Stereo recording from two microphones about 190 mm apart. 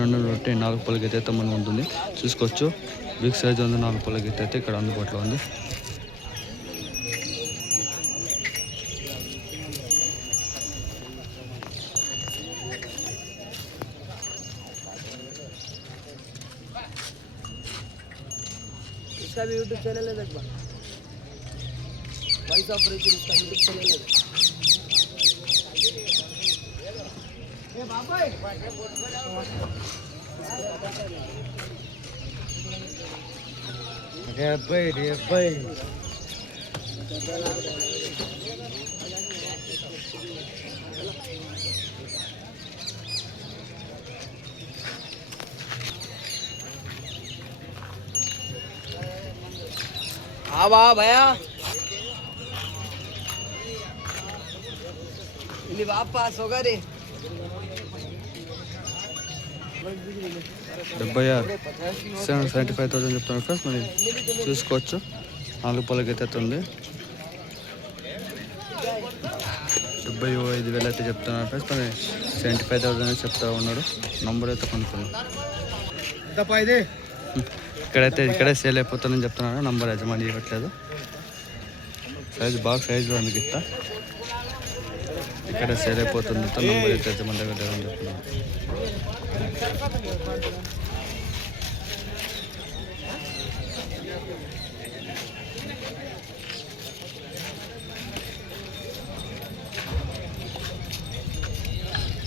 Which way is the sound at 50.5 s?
50° right (ahead or behind).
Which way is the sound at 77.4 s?
5° right (ahead or behind).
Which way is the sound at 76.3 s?
65° right (ahead or behind).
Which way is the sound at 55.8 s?
55° right (ahead or behind).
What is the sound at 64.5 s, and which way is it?
Speech, centre (ahead or behind).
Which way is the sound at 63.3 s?
15° left (ahead or behind).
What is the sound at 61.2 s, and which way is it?
Speech, 5° left (ahead or behind).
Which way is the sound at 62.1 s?
Centre (ahead or behind).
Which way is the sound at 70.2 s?
5° left (ahead or behind).